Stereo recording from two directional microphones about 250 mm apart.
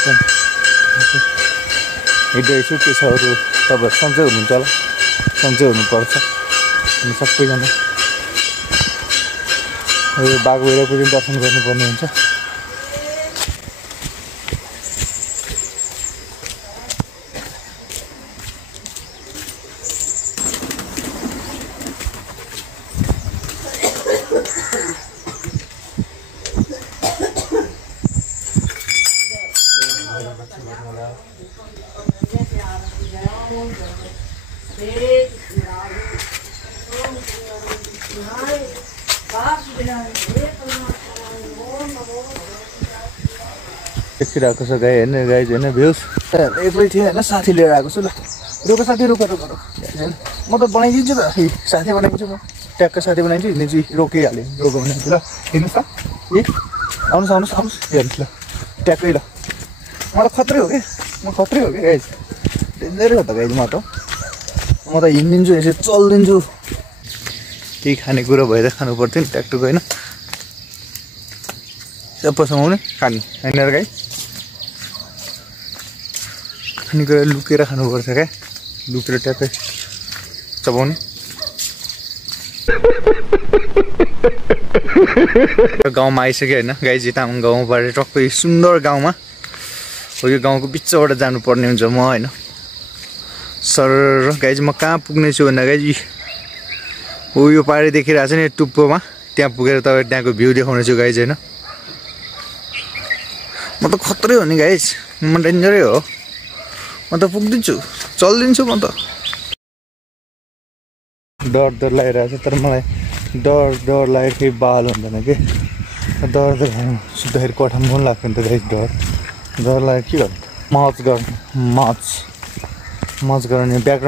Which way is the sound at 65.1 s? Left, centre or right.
Left.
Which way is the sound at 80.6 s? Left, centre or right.
Centre.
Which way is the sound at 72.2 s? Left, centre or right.
Centre.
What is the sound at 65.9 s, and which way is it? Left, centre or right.
Speech, left.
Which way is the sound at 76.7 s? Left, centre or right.
Centre.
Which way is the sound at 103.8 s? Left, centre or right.
Centre.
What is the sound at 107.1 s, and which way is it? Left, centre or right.
Speech, centre.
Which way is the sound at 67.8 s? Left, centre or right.
Centre.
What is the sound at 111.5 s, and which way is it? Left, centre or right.
Speech, left.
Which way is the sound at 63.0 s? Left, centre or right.
Left.